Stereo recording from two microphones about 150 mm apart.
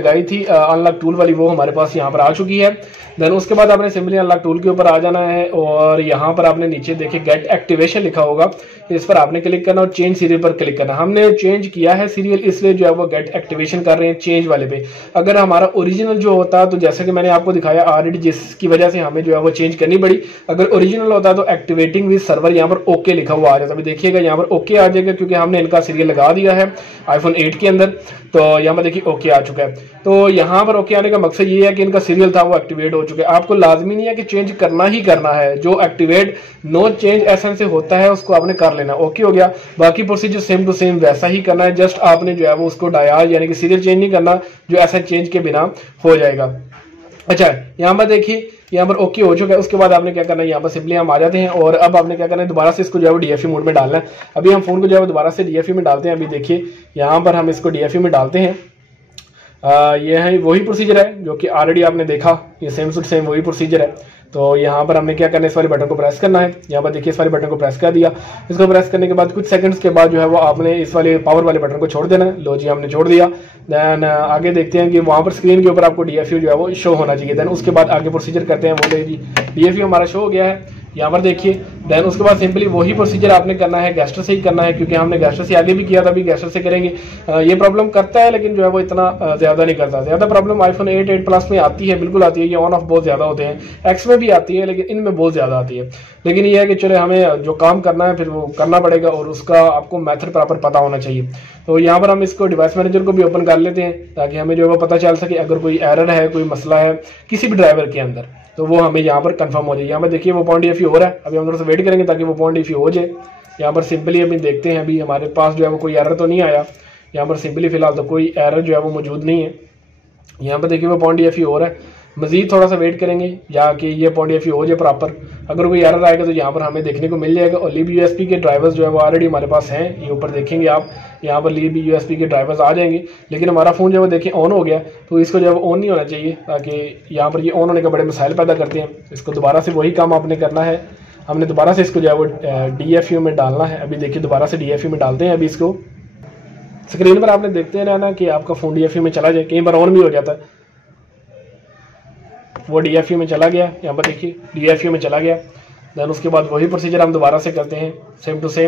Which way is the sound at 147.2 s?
45° right (ahead or behind).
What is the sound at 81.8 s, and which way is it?
A man's voice, 40° right (ahead or behind).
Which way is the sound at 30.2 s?
40° right (ahead or behind).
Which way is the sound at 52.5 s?
35° right (ahead or behind).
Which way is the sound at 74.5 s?
10° right (ahead or behind).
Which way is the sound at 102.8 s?
40° right (ahead or behind).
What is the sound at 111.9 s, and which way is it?
A man's voice, 35° right (ahead or behind).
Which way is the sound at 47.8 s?
40° right (ahead or behind).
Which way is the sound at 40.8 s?
35° right (ahead or behind).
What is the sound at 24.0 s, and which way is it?
Speech, 35° right (ahead or behind).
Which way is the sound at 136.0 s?
40° right (ahead or behind).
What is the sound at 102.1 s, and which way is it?
A man's voice, 25° right (ahead or behind).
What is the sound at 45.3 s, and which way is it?
A man's voice, 40° right (ahead or behind).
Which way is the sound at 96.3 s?
35° right (ahead or behind).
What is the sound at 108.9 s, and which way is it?
A man's voice, 40° right (ahead or behind).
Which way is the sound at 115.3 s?
30° right (ahead or behind).